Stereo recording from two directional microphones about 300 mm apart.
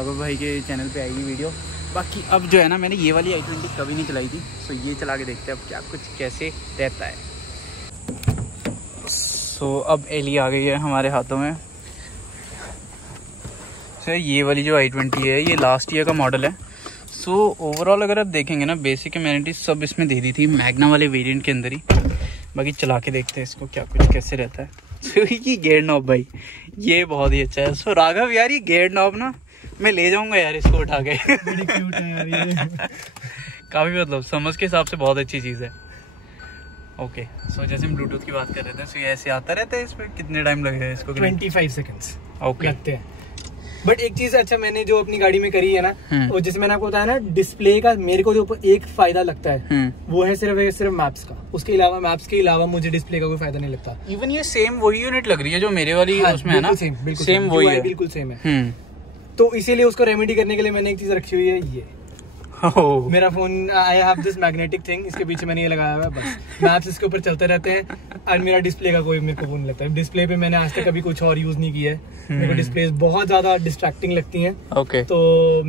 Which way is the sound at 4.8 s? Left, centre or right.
Centre.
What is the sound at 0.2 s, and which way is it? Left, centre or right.
Speech, centre.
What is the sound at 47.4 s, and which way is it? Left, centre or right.
Speech, centre.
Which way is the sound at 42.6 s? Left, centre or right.
Left.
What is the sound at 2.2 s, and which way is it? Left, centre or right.
Speech, left.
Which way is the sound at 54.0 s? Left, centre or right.
Centre.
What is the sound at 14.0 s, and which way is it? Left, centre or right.
Speech, centre.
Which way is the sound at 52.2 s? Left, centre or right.
Left.